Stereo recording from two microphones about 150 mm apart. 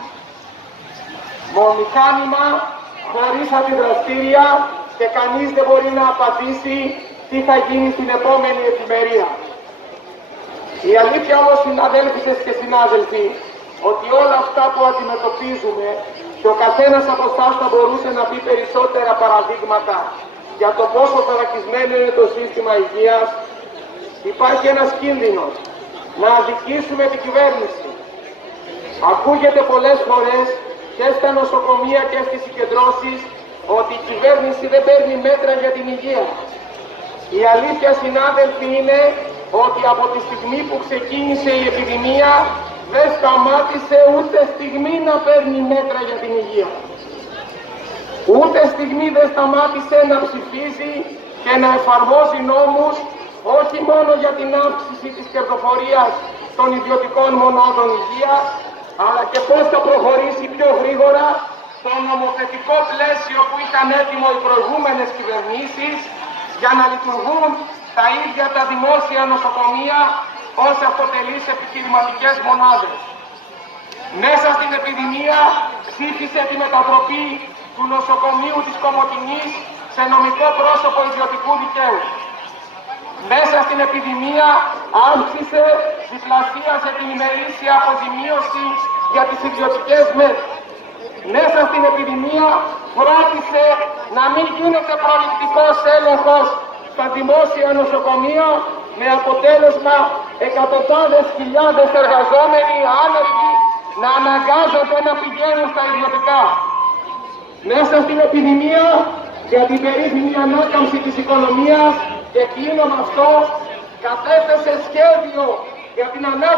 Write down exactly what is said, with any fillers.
με μηχάνημα χωρίς αντιδραστήρια και κανείς δεν μπορεί να απαντήσει τι θα γίνει στην επόμενη εφημερία. Η αλήθεια όμως, συναδέλφισες και συνάδελφοι, ότι όλα αυτά που αντιμετωπίζουμε και ο καθένας από εσάς θα μπορούσε να πει περισσότερα παραδείγματα για το πόσο θωρακισμένο είναι το σύστημα υγείας, υπάρχει ένας κίνδυνος να αδικήσουμε την κυβέρνηση. Ακούγεται πολλές φορές και στα νοσοκομεία και στις συγκεντρώσεις ότι η κυβέρνηση δεν παίρνει μέτρα για την υγεία. Η αλήθεια, συνάδελφοι, είναι ότι από τη στιγμή που ξεκίνησε η επιδημία δεν σταμάτησε ούτε στιγμή να παίρνει μέτρα για την υγεία. Ούτε στιγμή δεν σταμάτησε να ψηφίζει και να εφαρμόζει νόμους όχι μόνο για την αύξηση της κερδοφορίας των ιδιωτικών μονάδων υγείας, αλλά και πώς θα προχωρήσει πιο γρήγορα το νομοθετικό πλαίσιο που ήταν έτοιμο οι προηγούμενες κυβερνήσεις για να λειτουργούν τα ίδια τα δημόσια νοσοκομεία ως αυτοτελείς επιχειρηματικές μονάδες. Μέσα στην επιδημία ψήφισε τη μετατροπή του νοσοκομείου της Κομοτηνής σε νομικό πρόσωπο ιδιωτικού δικαίου. Μέσα στην επιδημία αύξησε, διπλασίασε την ημερήσια αποζημίωση για τις ιδιωτικές ΜΕΘ. Μέσα στην επιδημία φρόντισε να μην γίνεται προληπτικός έλεγχος στα δημόσια νοσοκομεία, με αποτέλεσμα εκατοντάδες χιλιάδες εργαζόμενοι άνεργοι να αναγκάζονται να πηγαίνουν στα ιδιωτικά. Μέσα στην επιδημία, για την περίφημη ανάκαμψη της οικονομίας, και κλείνω με αυτό, κατέθεσε σχέδιο για την ανάκαμψη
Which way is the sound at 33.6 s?
30° left (ahead or behind).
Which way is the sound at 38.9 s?
30° left (ahead or behind).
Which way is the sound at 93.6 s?
35° left (ahead or behind).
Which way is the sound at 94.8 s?
35° left (ahead or behind).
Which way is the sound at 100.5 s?
35° left (ahead or behind).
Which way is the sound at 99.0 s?
10° left (ahead or behind).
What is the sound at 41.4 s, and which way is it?
A man's voice, 35° left (ahead or behind).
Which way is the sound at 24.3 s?
40° left (ahead or behind).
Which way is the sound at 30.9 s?
40° left (ahead or behind).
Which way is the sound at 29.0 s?
40° left (ahead or behind).